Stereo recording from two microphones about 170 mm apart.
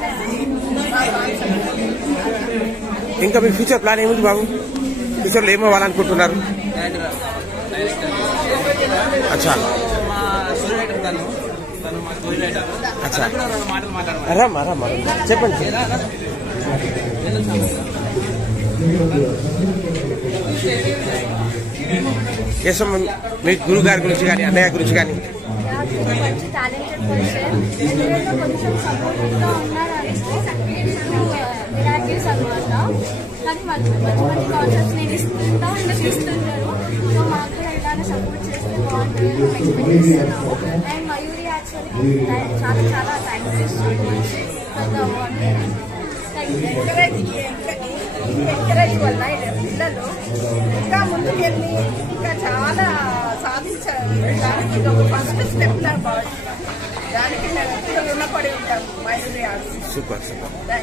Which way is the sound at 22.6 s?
Centre (ahead or behind).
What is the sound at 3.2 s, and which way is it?
Speech, 15° right (ahead or behind).